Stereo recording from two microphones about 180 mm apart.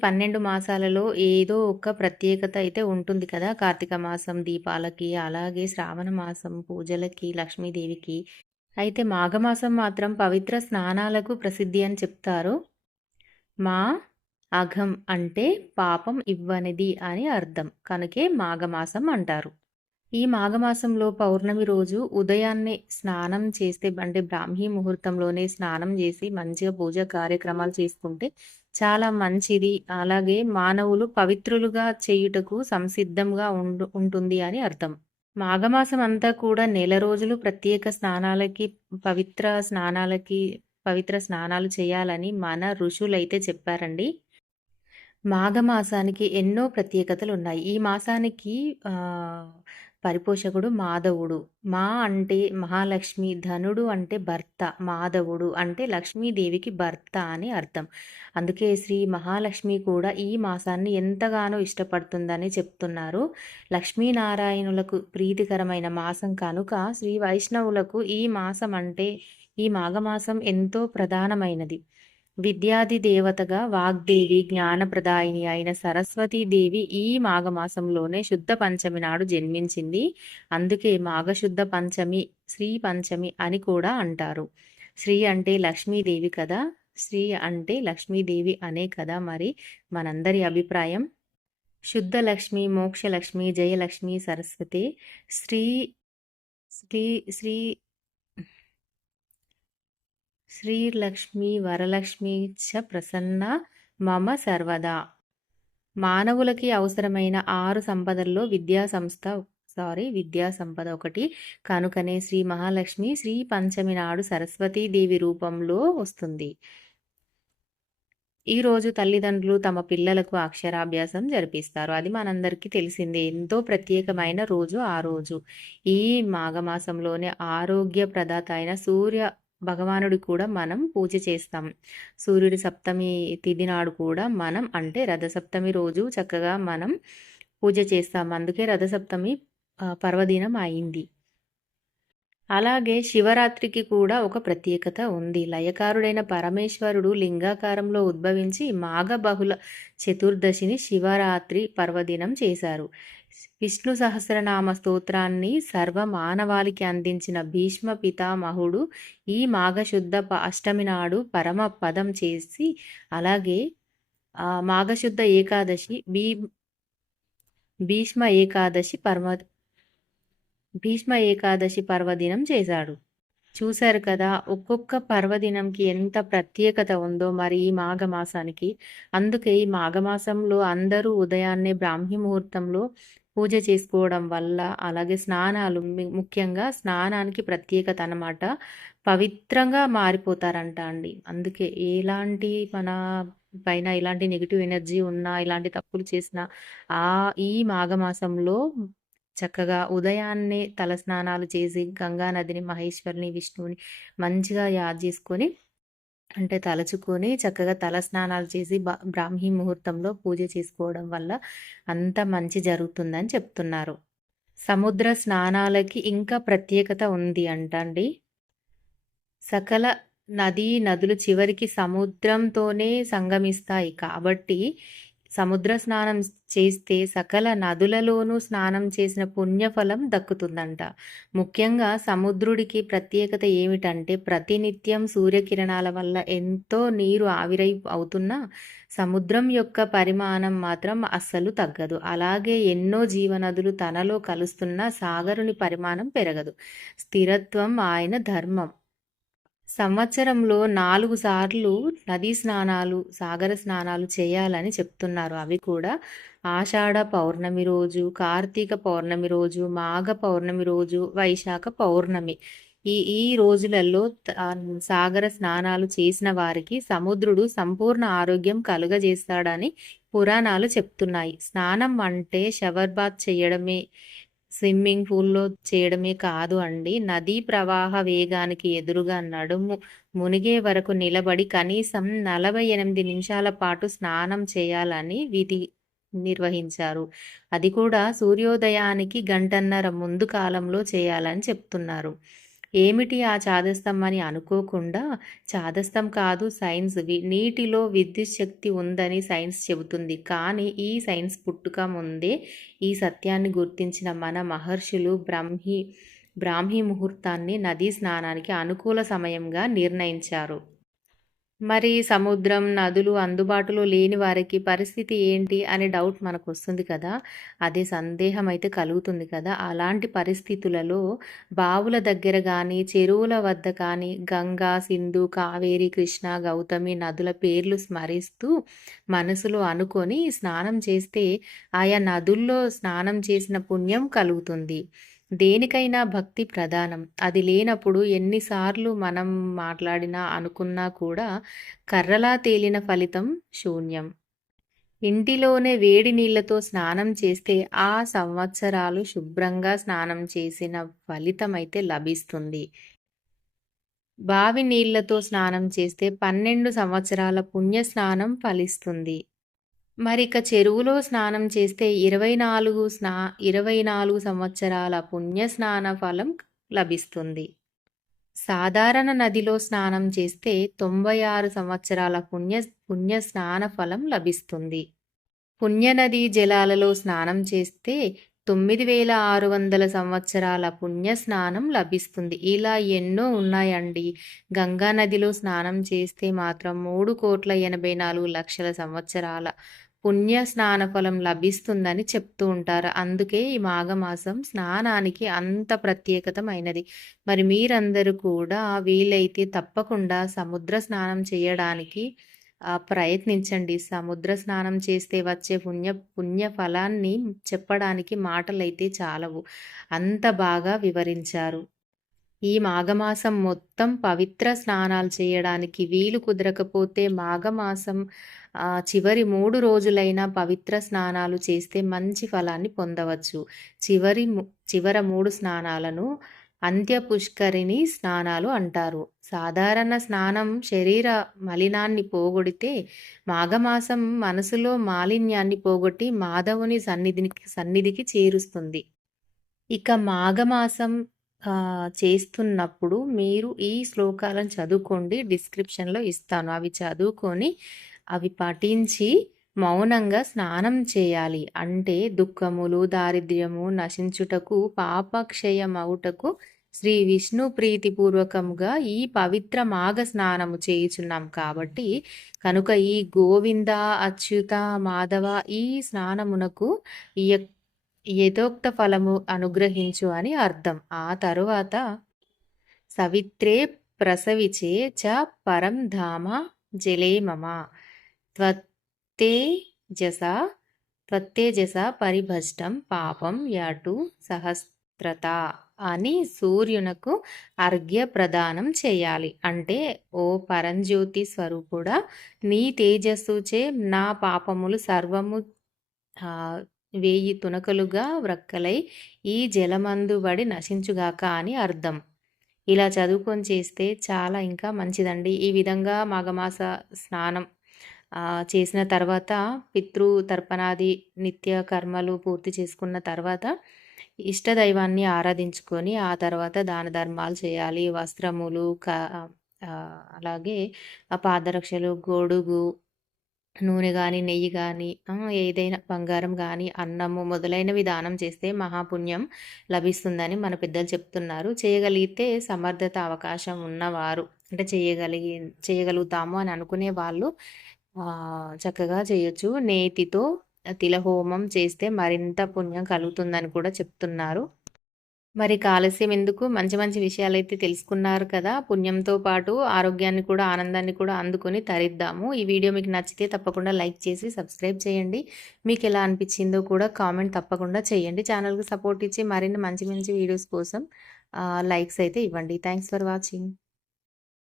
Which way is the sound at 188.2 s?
10° right (ahead or behind).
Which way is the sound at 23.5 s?
10° right (ahead or behind).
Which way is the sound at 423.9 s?
10° right (ahead or behind).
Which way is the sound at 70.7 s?
10° right (ahead or behind).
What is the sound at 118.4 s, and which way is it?
Speech, 10° right (ahead or behind).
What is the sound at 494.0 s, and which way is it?
A woman's voice, centre (ahead or behind).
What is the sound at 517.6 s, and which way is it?
A woman's voice, centre (ahead or behind).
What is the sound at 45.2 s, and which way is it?
A woman's voice, 10° right (ahead or behind).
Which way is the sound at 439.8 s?
5° right (ahead or behind).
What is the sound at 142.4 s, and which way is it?
A woman's voice, 10° right (ahead or behind).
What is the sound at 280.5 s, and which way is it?
Speech, 5° right (ahead or behind).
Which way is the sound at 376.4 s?
5° right (ahead or behind).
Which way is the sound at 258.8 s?
5° right (ahead or behind).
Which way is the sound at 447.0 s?
5° right (ahead or behind).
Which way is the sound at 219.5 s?
5° right (ahead or behind).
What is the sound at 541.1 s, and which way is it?
A woman's voice, centre (ahead or behind).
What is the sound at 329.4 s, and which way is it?
A woman's voice, 10° right (ahead or behind).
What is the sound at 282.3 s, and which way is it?
A woman's voice, 5° right (ahead or behind).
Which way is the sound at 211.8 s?
10° right (ahead or behind).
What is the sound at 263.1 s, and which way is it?
A woman's voice, 10° right (ahead or behind).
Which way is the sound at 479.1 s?
Centre (ahead or behind).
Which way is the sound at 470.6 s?
Centre (ahead or behind).